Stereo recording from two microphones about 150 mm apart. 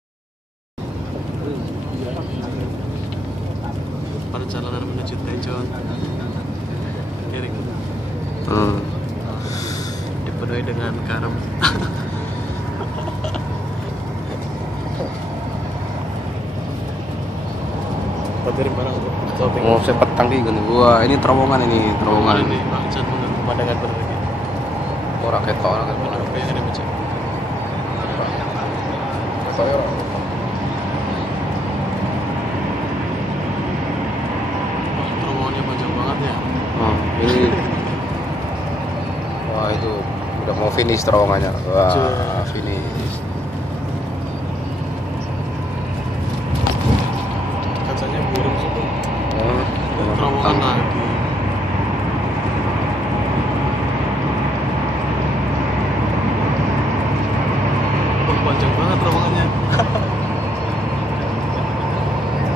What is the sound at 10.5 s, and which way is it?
Speech, 5° left (ahead or behind).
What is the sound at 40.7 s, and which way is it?
Speech, 20° left (ahead or behind).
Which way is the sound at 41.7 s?
15° left (ahead or behind).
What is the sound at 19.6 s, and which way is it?
Speech, 10° right (ahead or behind).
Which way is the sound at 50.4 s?
5° left (ahead or behind).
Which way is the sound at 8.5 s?
20° left (ahead or behind).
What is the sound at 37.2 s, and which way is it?
Speech, 10° left (ahead or behind).